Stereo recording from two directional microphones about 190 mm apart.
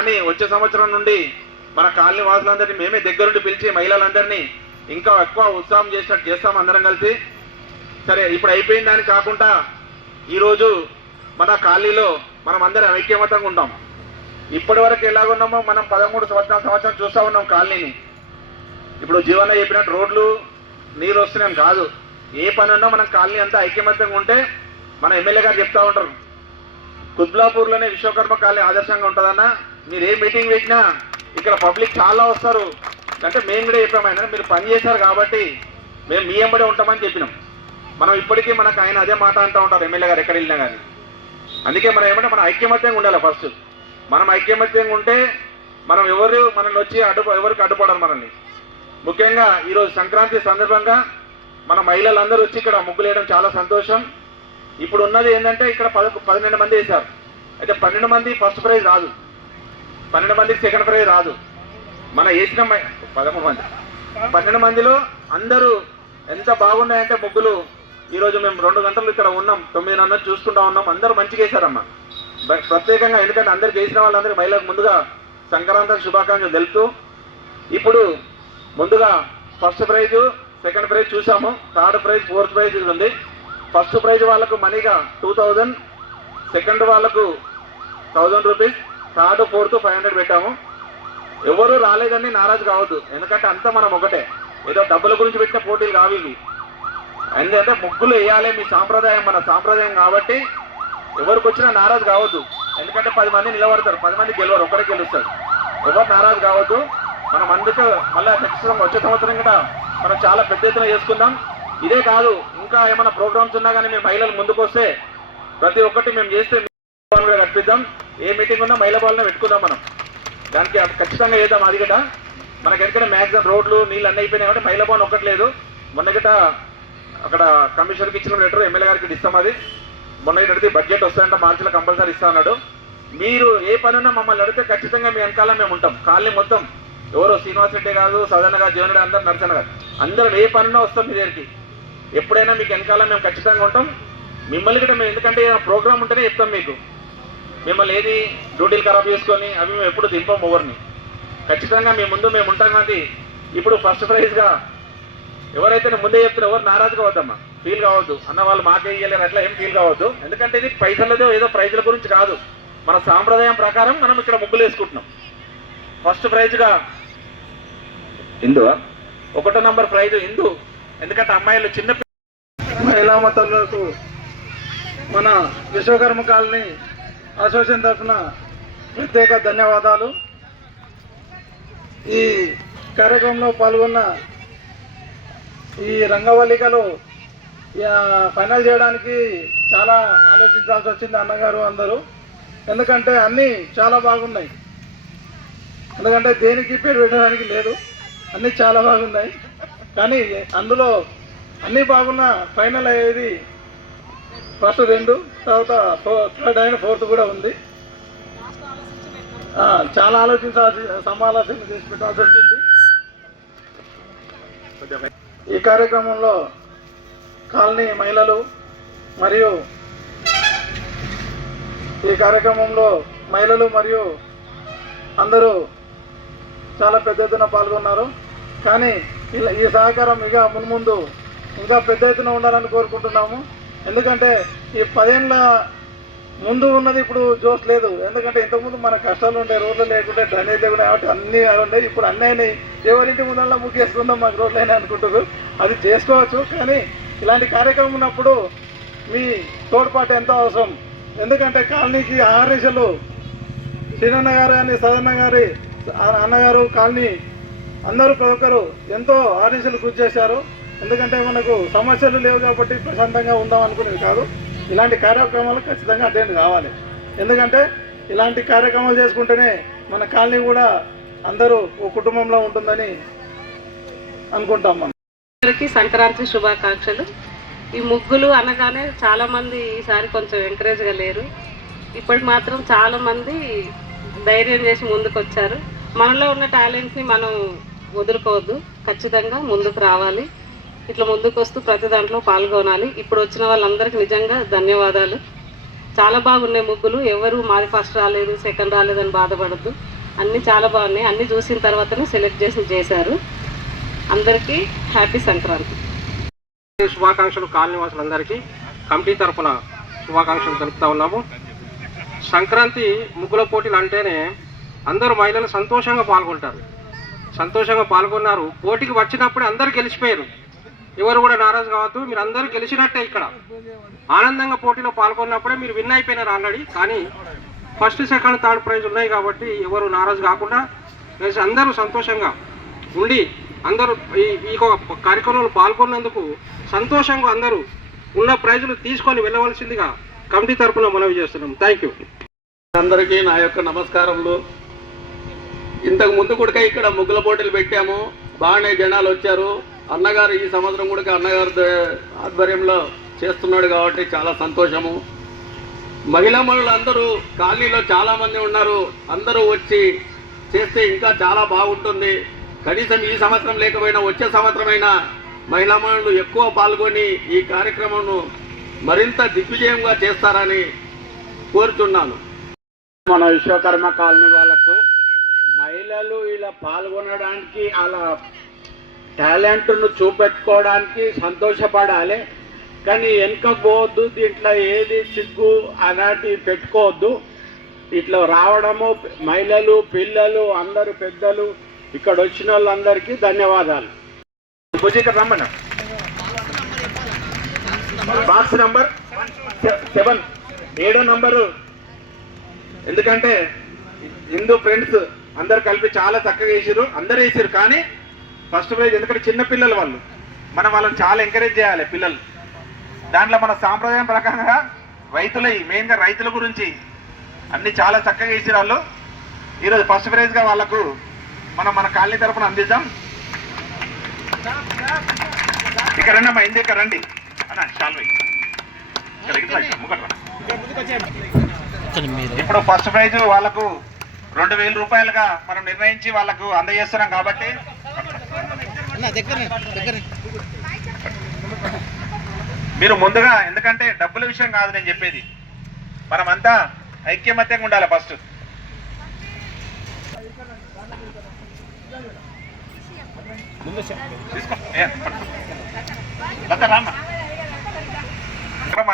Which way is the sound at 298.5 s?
25° right (ahead or behind).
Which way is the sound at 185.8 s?
30° right (ahead or behind).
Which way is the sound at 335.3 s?
25° right (ahead or behind).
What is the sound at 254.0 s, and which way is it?
A man's voice, 40° right (ahead or behind).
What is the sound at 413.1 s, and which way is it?
A man's voice, 10° right (ahead or behind).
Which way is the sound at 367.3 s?
25° right (ahead or behind).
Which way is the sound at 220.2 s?
80° left.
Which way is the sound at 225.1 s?
25° right (ahead or behind).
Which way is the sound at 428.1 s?
75° left (ahead or behind).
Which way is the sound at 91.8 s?
30° right (ahead or behind).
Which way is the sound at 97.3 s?
30° right (ahead or behind).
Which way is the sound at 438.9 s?
50° left (ahead or behind).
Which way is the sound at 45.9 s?
30° right (ahead or behind).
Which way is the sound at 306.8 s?
15° right (ahead or behind).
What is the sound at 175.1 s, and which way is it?
A man's voice, 30° right (ahead or behind).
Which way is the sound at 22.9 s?
30° right (ahead or behind).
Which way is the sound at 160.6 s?
30° right (ahead or behind).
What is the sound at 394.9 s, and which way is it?
A man's voice, 35° right (ahead or behind).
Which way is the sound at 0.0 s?
30° right (ahead or behind).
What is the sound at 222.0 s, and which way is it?
A man's voice, 25° right (ahead or behind).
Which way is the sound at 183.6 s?
30° right (ahead or behind).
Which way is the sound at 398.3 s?
30° right (ahead or behind).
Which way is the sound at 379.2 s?
35° right (ahead or behind).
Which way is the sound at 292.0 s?
20° right (ahead or behind).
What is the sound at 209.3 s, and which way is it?
A man's voice, 25° right (ahead or behind).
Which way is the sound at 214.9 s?
30° right (ahead or behind).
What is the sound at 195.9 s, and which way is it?
A man's voice, 30° right (ahead or behind).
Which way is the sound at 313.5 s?
10° right (ahead or behind).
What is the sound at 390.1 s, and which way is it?
A man's voice, 35° right (ahead or behind).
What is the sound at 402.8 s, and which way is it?
A man's voice, 30° right (ahead or behind).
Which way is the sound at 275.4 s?
25° right (ahead or behind).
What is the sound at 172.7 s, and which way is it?
Speech, 30° right (ahead or behind).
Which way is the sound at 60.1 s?
30° right (ahead or behind).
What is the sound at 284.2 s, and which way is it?
Speech, 20° right (ahead or behind).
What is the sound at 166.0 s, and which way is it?
A man's voice, 35° right (ahead or behind).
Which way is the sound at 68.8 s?
30° right (ahead or behind).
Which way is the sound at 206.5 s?
30° right (ahead or behind).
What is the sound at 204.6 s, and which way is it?
A man's voice, 30° right (ahead or behind).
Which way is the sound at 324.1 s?
10° right (ahead or behind).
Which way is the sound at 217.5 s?
25° right (ahead or behind).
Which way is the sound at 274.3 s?
40° right (ahead or behind).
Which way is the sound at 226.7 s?
25° right (ahead or behind).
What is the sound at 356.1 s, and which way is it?
A man's voice, 25° right (ahead or behind).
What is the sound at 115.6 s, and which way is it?
A man's voice, 30° right (ahead or behind).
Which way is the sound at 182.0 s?
30° right (ahead or behind).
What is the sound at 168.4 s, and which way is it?
A man's voice, 40° right (ahead or behind).